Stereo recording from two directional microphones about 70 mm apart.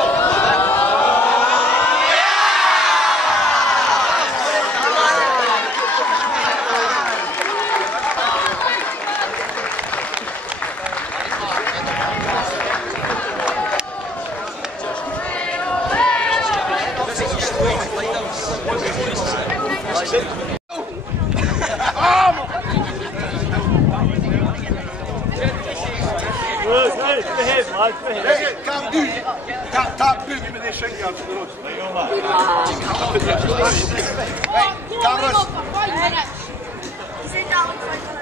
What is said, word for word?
Kan du ta, ta bygg med det skänkan för oss? Nej, kan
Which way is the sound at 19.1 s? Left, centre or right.
Centre.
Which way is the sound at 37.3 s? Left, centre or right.
Right.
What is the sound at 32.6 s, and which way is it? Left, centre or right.
Speech, centre.